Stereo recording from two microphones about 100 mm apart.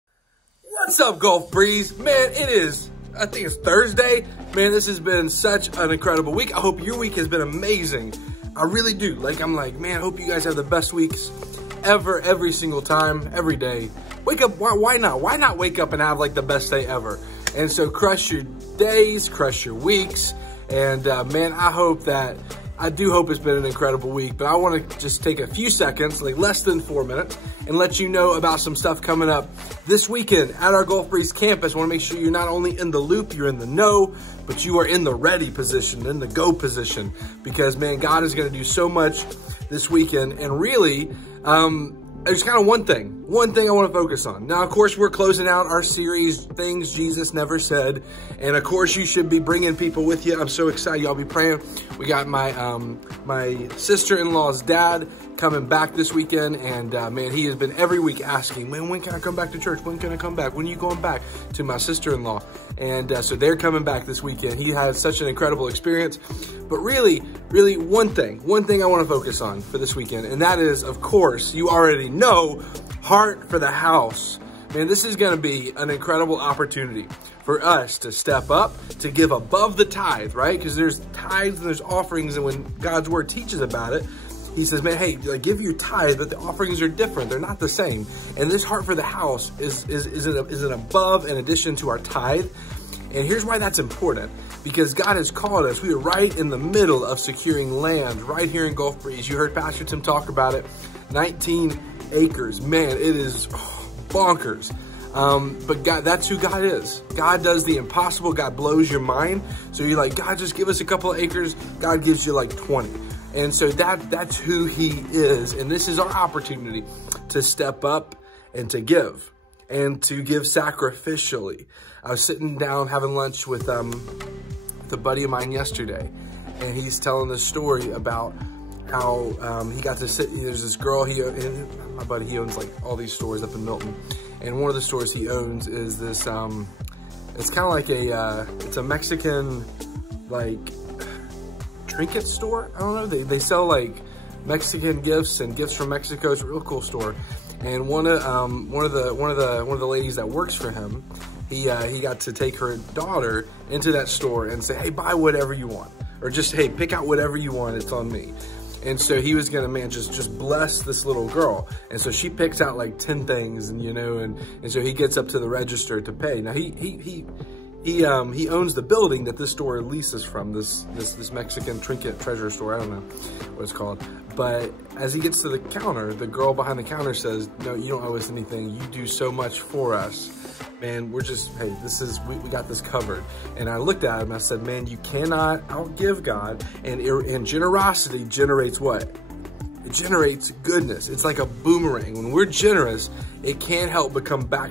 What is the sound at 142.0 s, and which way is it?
Speech, 25° left (ahead or behind).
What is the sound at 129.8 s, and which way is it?
Speech, 25° left (ahead or behind).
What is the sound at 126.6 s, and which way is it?
Speech, 30° left (ahead or behind).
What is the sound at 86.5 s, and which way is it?
Speech, 20° left (ahead or behind).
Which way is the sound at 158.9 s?
20° left (ahead or behind).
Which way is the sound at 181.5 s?
30° left (ahead or behind).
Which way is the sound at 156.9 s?
25° left (ahead or behind).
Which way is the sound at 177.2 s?
5° left (ahead or behind).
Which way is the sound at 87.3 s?
35° left (ahead or behind).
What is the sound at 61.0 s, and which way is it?
Speech, 20° left (ahead or behind).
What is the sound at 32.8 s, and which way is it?
Music, 5° left (ahead or behind).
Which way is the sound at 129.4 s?
30° left (ahead or behind).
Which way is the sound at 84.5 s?
25° left (ahead or behind).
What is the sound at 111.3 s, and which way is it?
Speech, 30° left (ahead or behind).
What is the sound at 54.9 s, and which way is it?
Speech, 30° left (ahead or behind).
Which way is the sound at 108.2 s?
20° left (ahead or behind).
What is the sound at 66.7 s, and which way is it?
A man's voice, 25° left (ahead or behind).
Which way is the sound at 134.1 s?
20° left (ahead or behind).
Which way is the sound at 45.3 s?
25° left (ahead or behind).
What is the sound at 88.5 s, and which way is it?
Speech, 25° left (ahead or behind).